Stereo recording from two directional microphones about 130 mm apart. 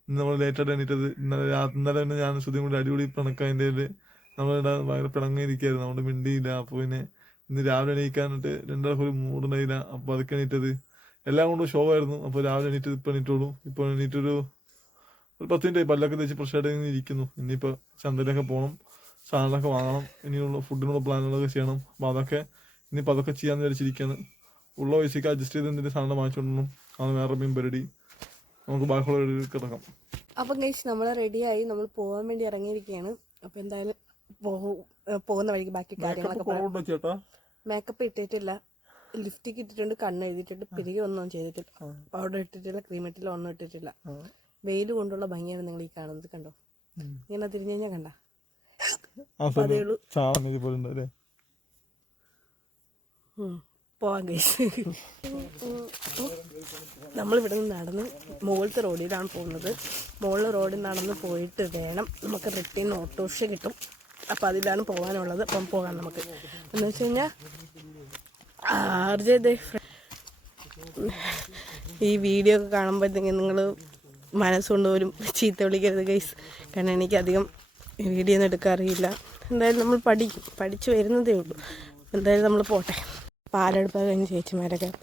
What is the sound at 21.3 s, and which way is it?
Speech, 10° right (ahead or behind).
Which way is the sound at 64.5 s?
20° right (ahead or behind).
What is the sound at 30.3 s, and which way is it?
A woman's voice, 30° right (ahead or behind).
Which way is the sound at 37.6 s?
30° right (ahead or behind).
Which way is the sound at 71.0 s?
Centre (ahead or behind).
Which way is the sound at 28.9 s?
5° right (ahead or behind).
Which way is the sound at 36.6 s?
15° right (ahead or behind).